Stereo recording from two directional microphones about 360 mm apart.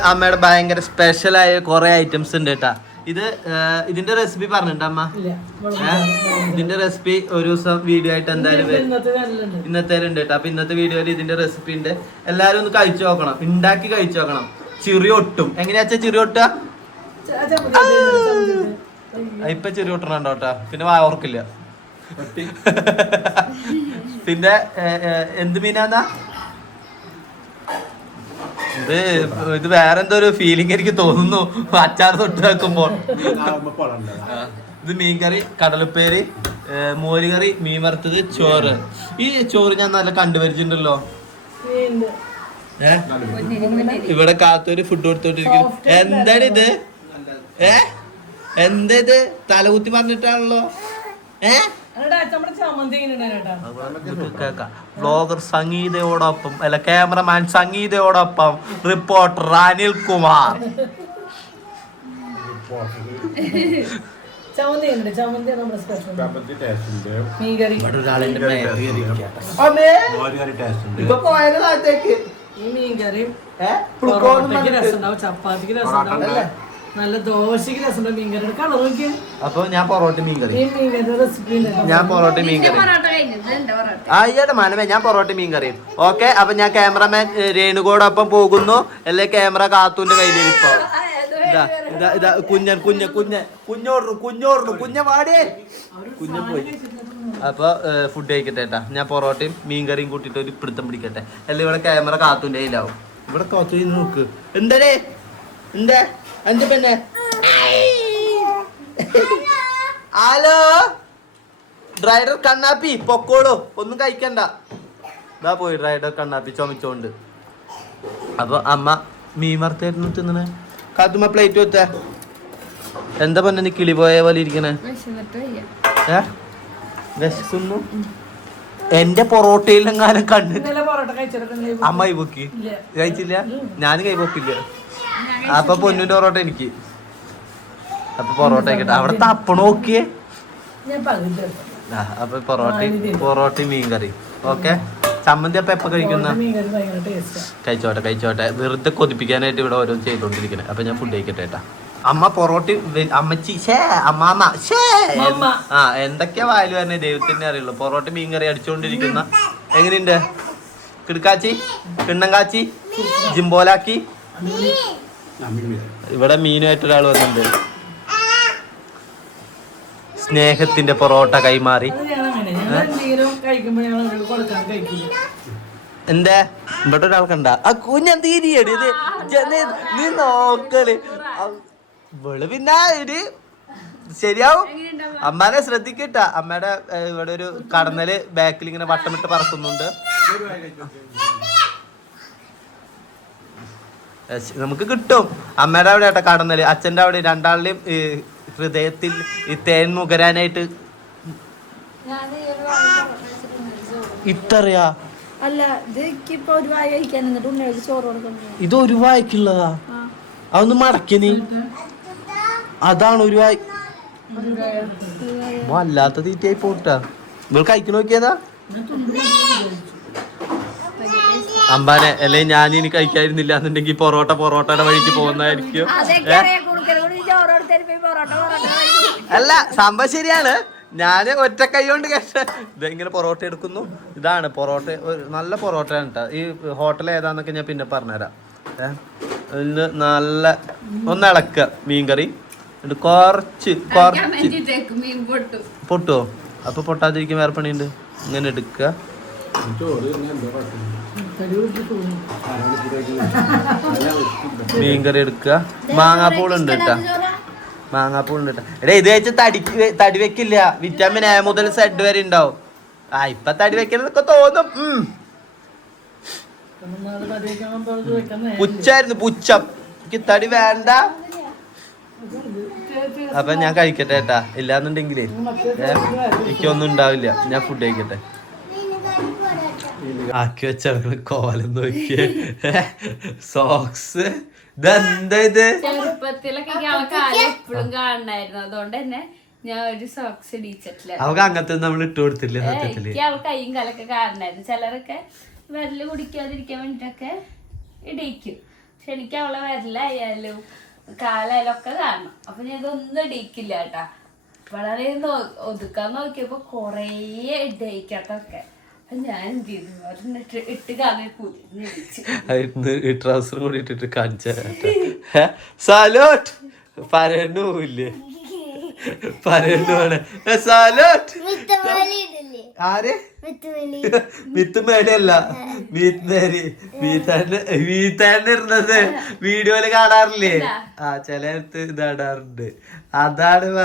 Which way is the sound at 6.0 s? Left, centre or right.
Centre.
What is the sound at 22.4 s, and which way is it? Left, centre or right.
Speech, centre.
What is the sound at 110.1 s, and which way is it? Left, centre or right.
A man's voice, centre.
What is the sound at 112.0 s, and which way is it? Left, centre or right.
A man's voice, centre.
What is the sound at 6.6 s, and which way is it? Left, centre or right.
Speech, centre.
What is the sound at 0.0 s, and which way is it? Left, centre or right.
Speech, centre.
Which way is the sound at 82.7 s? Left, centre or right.
Right.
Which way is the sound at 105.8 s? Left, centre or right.
Centre.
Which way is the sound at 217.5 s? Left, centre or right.
Left.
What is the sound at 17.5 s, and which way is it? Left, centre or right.
Speech, centre.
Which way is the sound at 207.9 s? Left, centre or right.
Centre.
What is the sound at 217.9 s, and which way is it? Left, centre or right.
Speech, centre.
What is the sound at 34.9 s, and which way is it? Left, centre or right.
Speech, centre.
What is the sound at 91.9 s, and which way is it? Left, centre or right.
A man's voice, left.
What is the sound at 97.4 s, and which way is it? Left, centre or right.
Speech, centre.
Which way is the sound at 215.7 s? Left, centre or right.
Centre.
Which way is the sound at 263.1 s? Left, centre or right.
Centre.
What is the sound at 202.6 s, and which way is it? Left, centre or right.
Speech, right.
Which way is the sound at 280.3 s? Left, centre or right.
Centre.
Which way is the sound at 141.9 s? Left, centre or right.
Centre.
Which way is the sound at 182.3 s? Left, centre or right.
Centre.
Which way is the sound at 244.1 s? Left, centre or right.
Right.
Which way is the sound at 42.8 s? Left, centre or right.
Right.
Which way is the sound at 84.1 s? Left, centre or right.
Centre.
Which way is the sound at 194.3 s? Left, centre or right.
Centre.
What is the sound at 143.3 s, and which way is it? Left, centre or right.
Speech, centre.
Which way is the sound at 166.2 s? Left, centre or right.
Centre.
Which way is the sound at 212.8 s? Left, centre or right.
Left.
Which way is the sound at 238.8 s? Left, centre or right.
Centre.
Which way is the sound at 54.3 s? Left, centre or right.
Centre.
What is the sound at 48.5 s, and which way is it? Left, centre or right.
Speech, centre.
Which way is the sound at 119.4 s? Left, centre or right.
Centre.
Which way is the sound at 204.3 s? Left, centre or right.
Centre.